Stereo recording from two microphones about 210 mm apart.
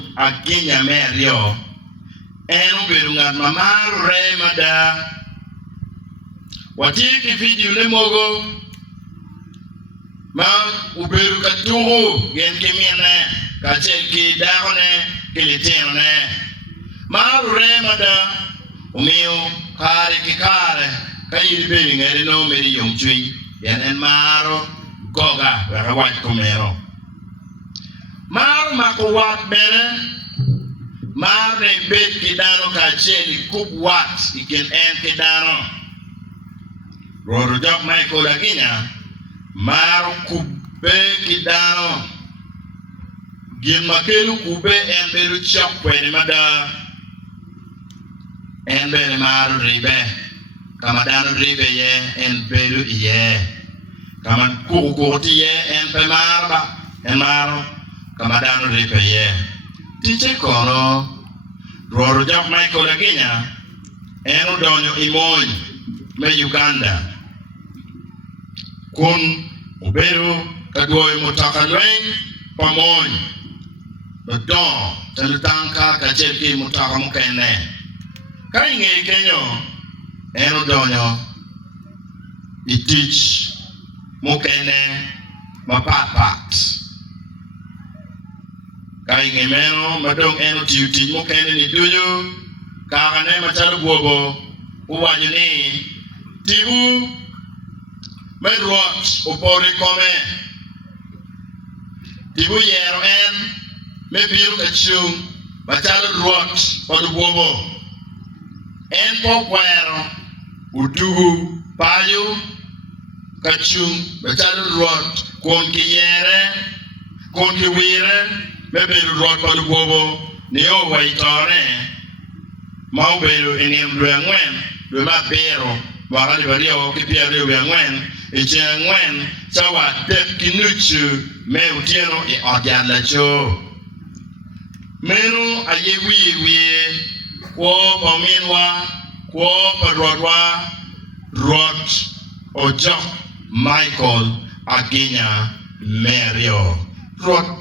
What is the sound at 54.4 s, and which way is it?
A man's voice, 30° right (ahead or behind).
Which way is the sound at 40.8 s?
30° right (ahead or behind).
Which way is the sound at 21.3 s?
30° right (ahead or behind).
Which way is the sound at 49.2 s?
30° right (ahead or behind).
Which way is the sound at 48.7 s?
30° right (ahead or behind).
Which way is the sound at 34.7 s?
30° right (ahead or behind).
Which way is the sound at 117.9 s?
20° left (ahead or behind).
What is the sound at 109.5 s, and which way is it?
A man's voice, 25° right (ahead or behind).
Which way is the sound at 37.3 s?
30° right (ahead or behind).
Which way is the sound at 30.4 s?
40° right (ahead or behind).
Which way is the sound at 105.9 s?
25° right (ahead or behind).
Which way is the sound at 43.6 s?
30° right (ahead or behind).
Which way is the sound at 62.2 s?
30° right (ahead or behind).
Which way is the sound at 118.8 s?
25° right (ahead or behind).